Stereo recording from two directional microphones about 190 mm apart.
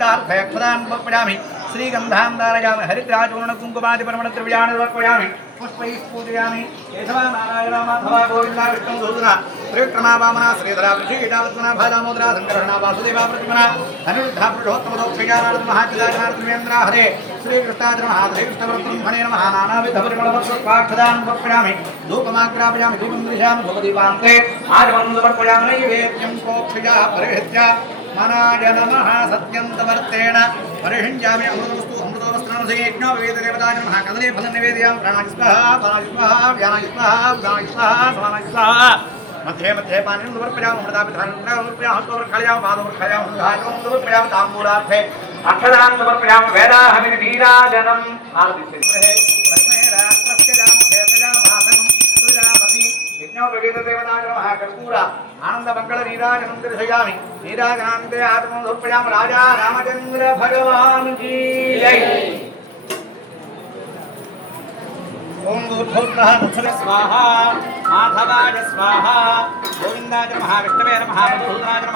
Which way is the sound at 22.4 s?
25° right (ahead or behind).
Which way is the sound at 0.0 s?
5° right (ahead or behind).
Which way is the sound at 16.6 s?
20° right (ahead or behind).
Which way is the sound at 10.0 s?
20° right (ahead or behind).